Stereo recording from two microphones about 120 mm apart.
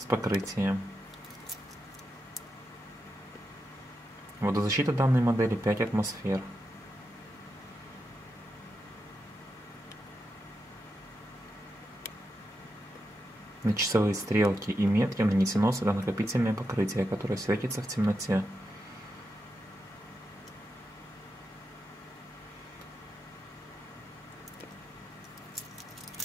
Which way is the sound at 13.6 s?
25° right (ahead or behind).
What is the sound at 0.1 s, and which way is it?
Speech, 25° right (ahead or behind).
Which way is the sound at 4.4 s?
30° right (ahead or behind).